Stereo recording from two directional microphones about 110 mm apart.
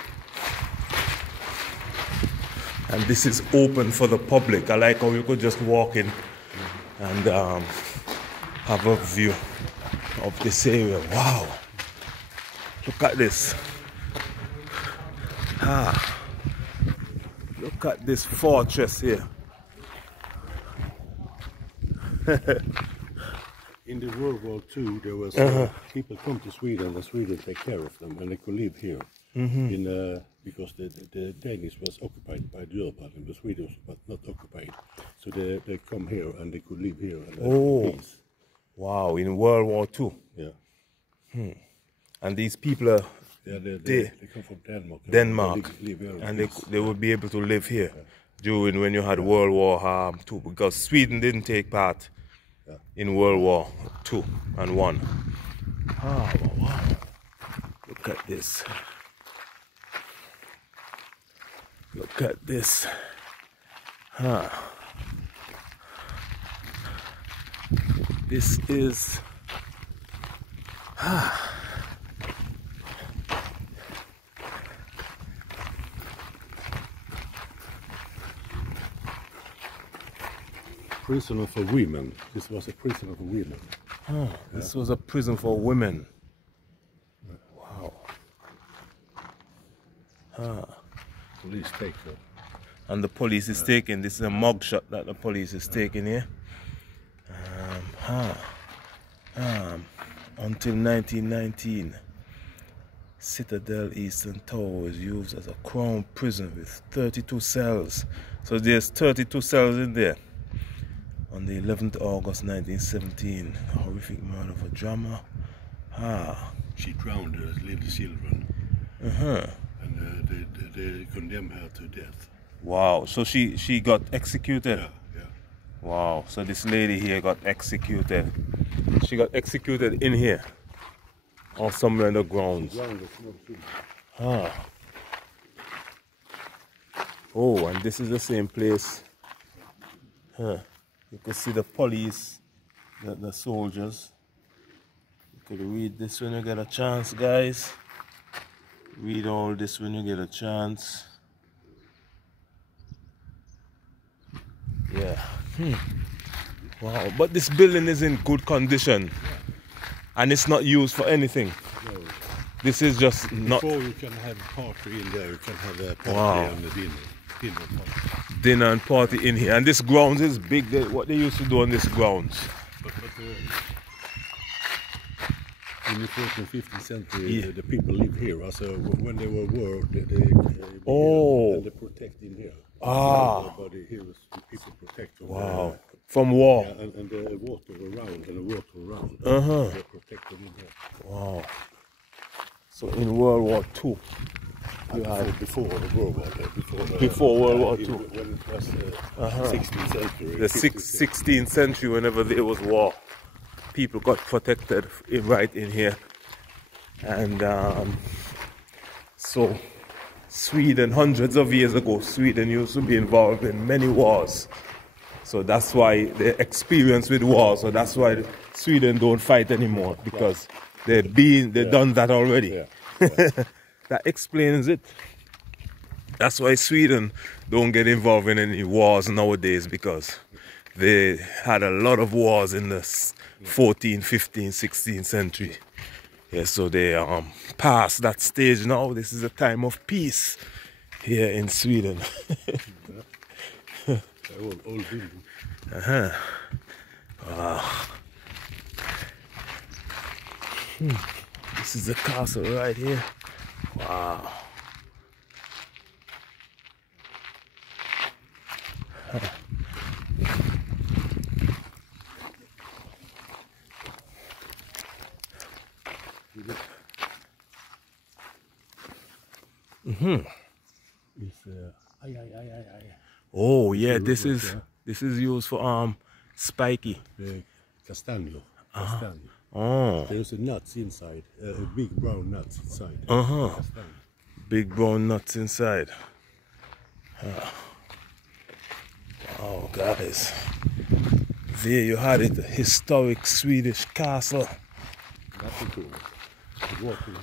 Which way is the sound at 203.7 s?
20° right (ahead or behind).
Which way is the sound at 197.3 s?
40° right (ahead or behind).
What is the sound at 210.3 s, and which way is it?
Speech, 25° right (ahead or behind).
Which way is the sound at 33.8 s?
70° left (ahead or behind).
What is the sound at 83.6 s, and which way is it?
Wild animals, 15° left (ahead or behind).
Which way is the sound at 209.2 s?
15° right (ahead or behind).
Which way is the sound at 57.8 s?
15° right (ahead or behind).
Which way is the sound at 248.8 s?
45° right (ahead or behind).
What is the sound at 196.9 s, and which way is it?
Speech, 60° right (ahead or behind).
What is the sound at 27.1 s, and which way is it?
Speech, 50° left (ahead or behind).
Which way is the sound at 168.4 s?
20° right (ahead or behind).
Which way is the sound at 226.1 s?
25° right (ahead or behind).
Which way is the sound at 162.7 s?
35° right (ahead or behind).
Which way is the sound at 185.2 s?
45° left (ahead or behind).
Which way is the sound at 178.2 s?
75° left (ahead or behind).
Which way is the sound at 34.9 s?
55° left (ahead or behind).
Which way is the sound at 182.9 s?
20° right (ahead or behind).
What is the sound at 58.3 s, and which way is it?
Speech, 15° right (ahead or behind).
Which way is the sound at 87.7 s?
5° right (ahead or behind).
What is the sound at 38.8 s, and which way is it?
Speech, 15° right (ahead or behind).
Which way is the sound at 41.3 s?
20° right (ahead or behind).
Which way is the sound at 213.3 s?
25° right (ahead or behind).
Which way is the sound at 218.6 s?
45° right (ahead or behind).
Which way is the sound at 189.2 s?
5° right (ahead or behind).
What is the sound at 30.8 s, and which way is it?
Speech, 35° left (ahead or behind).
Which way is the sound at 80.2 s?
Centre (ahead or behind).